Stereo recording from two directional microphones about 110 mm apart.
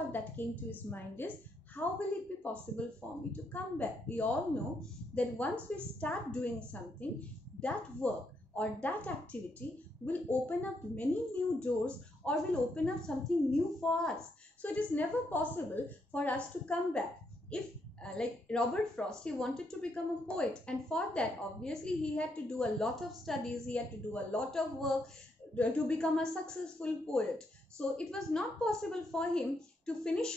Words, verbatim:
that came to his mind is, how will it be possible for me to come back? We all know that once we start doing something, that work or that activity will open up many new doors or will open up something new for us. So it is never possible for us to come back. If uh, like Robert Frost, he wanted to become a poet, and for that obviously he had to do a lot of studies, he had to do a lot of work to become a successful poet. So it was not possible for him to finish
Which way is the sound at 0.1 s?
15° left (ahead or behind).